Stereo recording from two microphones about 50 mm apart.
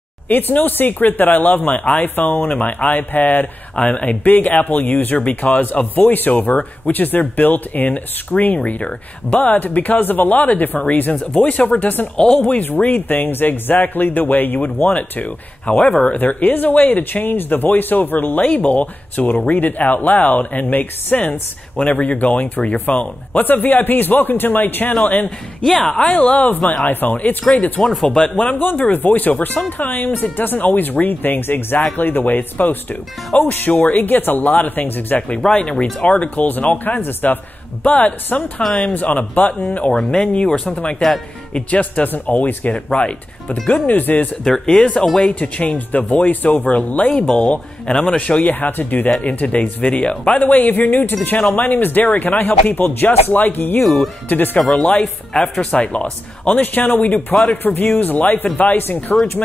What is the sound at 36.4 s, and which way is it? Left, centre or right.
Speech, left.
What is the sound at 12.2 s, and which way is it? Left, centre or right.
Speech, centre.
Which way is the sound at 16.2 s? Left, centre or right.
Left.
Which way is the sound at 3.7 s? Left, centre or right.
Left.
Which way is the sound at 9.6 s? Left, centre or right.
Left.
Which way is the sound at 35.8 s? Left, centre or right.
Left.